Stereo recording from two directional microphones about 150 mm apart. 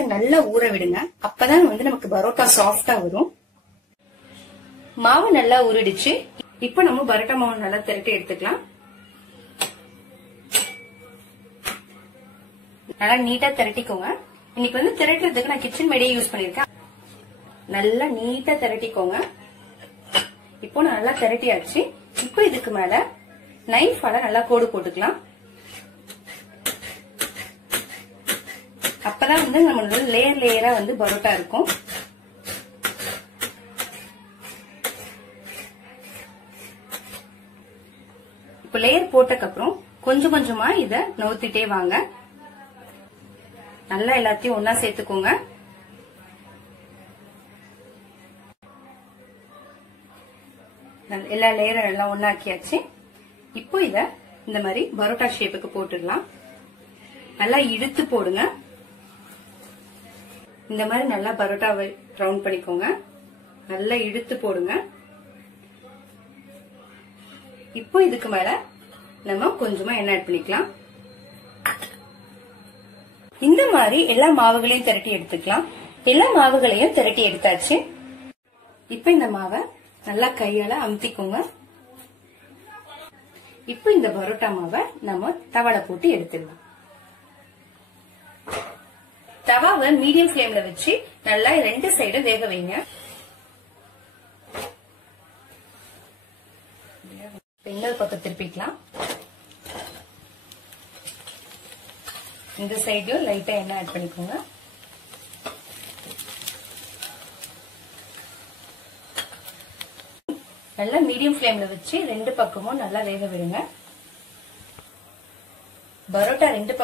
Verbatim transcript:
நல்லா ஊற விடுங்க. அப்பதான் வந்து நமக்கு பரோட்டா சாஃப்டா வரும். மாவு நல்லா ஊறிடுச்சு. இப்ப நம்ம பரோட்டா மாவு நல்லா திரட்டி எடுத்துக்கலாம். நல்லா நீட்டா திரட்டிக்கோங்க. இன்னைக்கு வந்து திரட்டுறதுக்கு நான் கிச்சன் மேடையே யூஸ் பண்ணிருக்கேன். நல்லா நீட்டா திரட்டிக்கோங்க. இப்போ நல்லா திரட்டியாச்சு. இப்போ இதுக்கு மேல நைஃபால நல்லா கோடு போட்டுக்கலாம். அப்பதான் வந்து நம்மளோட லேயர் லேயரா வந்து பரோட்டா இருக்கும். இப்ப லேயர் போட்டதுக்கு அப்புறம் கொஞ்சம் கொஞ்சமா இத நவுத்திட்டே வாங்க. நல்லா எல்லாத்தையும் ஒன்னா சேர்த்துக்கோங்க. எல்லா லேயரும் எல்லாம் ஒன்னாக்கியாச்சு. இப்போ இத இந்த மாதிரி பரோட்டா ஷேப்புக்கு போட்டுடலாம். நல்லா இழுத்து போடுங்க. இந்த மாதிரி நல்லா பரோட்டாவை ரவுண்ட் பண்ணிக்கோங்க. நல்லா இழுத்து போடுங்க. இப்போ இதுக்கு மேல நம்ம கொஞ்சமா எண்ணெய் ஆட் பண்ணிக்கலாம். இந்த மாதிரி எல்லா மாவுகளையும் திரட்டி எடுத்துக்கலாம். எல்லா மாவுகளையும் திரட்டி எடுத்தாச்சு. இப்ப இந்த மாவை நல்லா கையால அமுத்திக்கோங்க. இப்ப இந்த பரோட்டா மாவை நம்ம தவால போட்டு எடுத்துடலாம். தவாவை மீடியம் ஃபிளேம்ல வச்சு நல்லா ரெண்டு சைடும் வேக வைங்க. இன்னொரு பக்கம் திருப்பிக்கலாம். இந்த சைடும் லைட்டா எண்ணெய் ஆட் பண்ணிக்கோங்க. நல்லா மீடியம் ஃபிளேம்ல வச்சு ரெண்டு பக்கமும் நல்லா வேக விடுங்க. பரோட்டா ரெண்டு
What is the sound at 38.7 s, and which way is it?
A woman's voice, 15° left (ahead or behind).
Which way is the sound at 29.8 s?
25° left (ahead or behind).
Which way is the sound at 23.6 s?
20° left (ahead or behind).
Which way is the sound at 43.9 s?
15° left (ahead or behind).